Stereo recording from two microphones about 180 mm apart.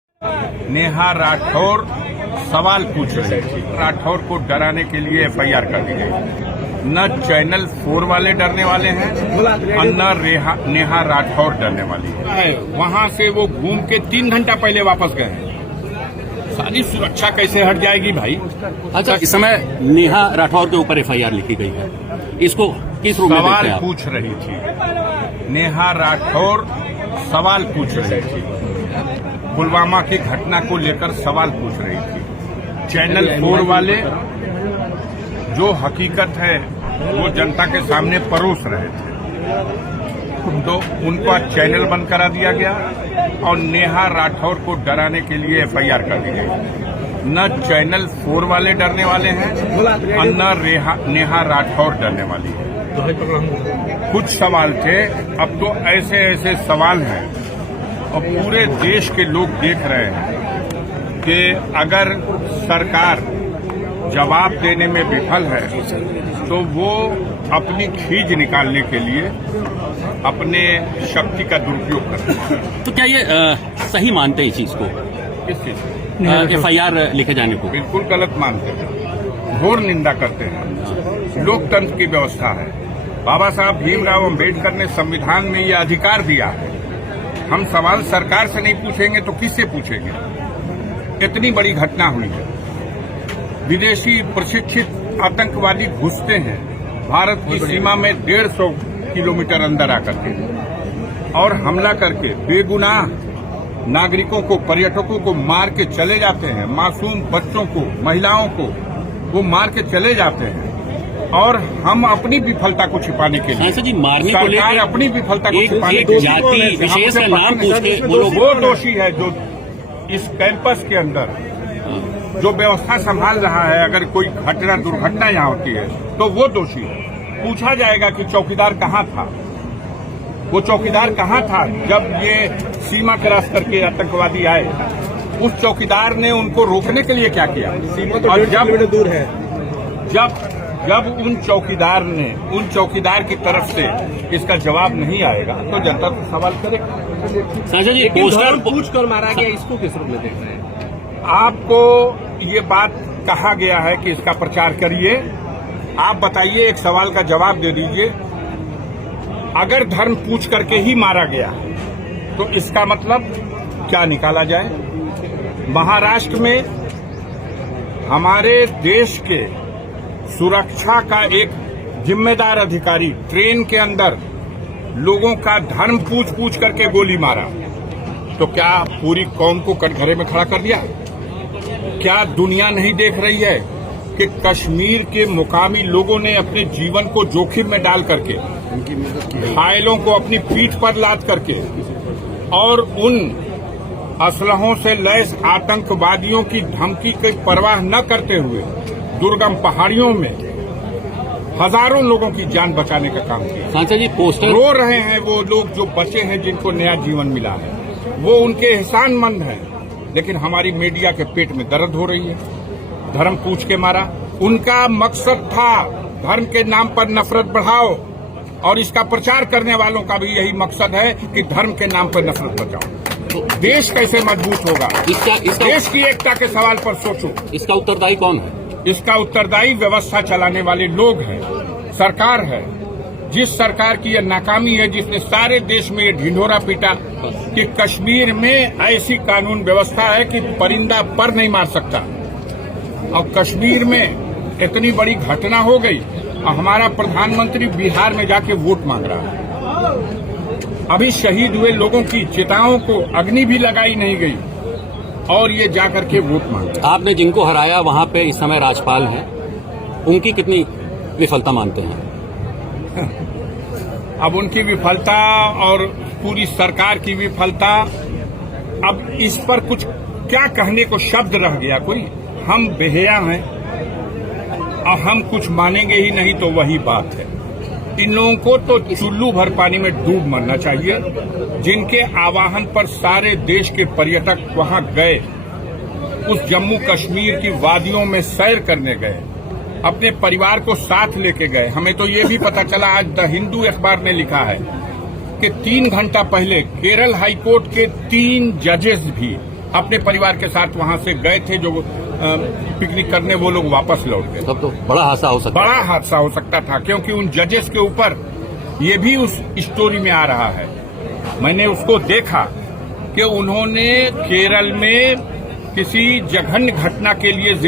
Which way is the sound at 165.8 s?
15° right (ahead or behind).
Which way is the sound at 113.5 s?
40° right (ahead or behind).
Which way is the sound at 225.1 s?
30° right (ahead or behind).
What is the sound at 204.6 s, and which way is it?
A man's voice, 15° right (ahead or behind).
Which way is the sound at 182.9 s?
10° right (ahead or behind).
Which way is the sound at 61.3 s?
5° right (ahead or behind).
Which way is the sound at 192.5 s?
10° right (ahead or behind).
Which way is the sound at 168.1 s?
20° right (ahead or behind).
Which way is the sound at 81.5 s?
10° right (ahead or behind).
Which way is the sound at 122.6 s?
10° right (ahead or behind).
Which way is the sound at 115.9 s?
40° right (ahead or behind).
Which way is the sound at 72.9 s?
30° right (ahead or behind).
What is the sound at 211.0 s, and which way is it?
A man's voice, 10° right (ahead or behind).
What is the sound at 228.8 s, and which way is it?
A man's voice, 45° right (ahead or behind).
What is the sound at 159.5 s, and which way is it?
A man's voice, 15° right (ahead or behind).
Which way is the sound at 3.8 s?
10° right (ahead or behind).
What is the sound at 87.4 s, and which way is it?
A man's voice, 10° right (ahead or behind).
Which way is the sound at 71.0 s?
Centre (ahead or behind).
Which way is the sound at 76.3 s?
35° right (ahead or behind).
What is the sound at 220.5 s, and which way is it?
A man's voice, 15° right (ahead or behind).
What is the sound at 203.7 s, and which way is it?
A man's voice, 30° right (ahead or behind).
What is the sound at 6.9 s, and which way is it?
Speech, 15° right (ahead or behind).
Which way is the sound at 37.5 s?
15° right (ahead or behind).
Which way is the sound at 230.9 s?
10° right (ahead or behind).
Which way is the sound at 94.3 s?
10° right (ahead or behind).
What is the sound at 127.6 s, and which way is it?
A man's voice, 10° right (ahead or behind).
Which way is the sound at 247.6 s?
10° right (ahead or behind).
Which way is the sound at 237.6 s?
45° right (ahead or behind).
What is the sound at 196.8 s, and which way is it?
Speech, 10° right (ahead or behind).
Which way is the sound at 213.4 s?
10° right (ahead or behind).